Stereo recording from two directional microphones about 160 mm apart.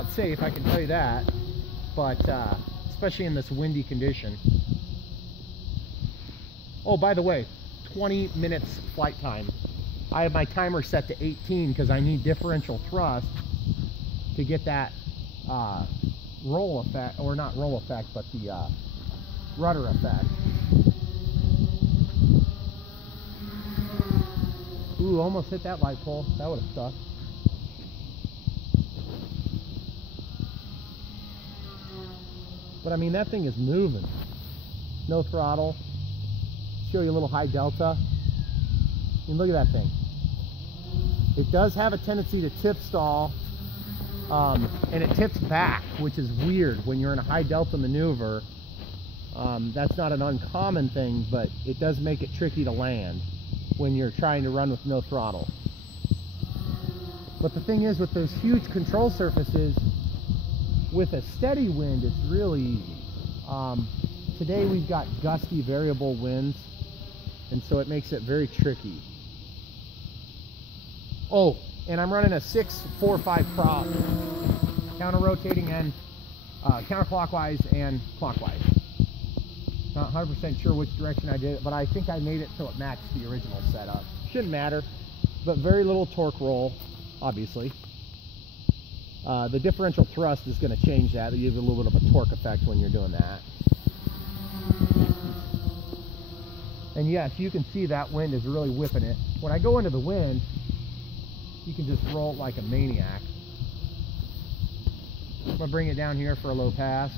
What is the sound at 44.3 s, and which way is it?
Speech, 45° right (ahead or behind).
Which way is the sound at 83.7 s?
30° right (ahead or behind).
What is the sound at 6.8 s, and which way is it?
Speech, 90° left.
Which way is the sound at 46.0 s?
25° right (ahead or behind).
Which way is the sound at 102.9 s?
65° left (ahead or behind).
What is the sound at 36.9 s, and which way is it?
Speech, 35° right (ahead or behind).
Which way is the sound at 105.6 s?
85° left.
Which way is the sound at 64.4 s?
15° right (ahead or behind).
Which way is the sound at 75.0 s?
40° left (ahead or behind).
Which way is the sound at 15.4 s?
60° left (ahead or behind).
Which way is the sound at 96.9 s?
Centre (ahead or behind).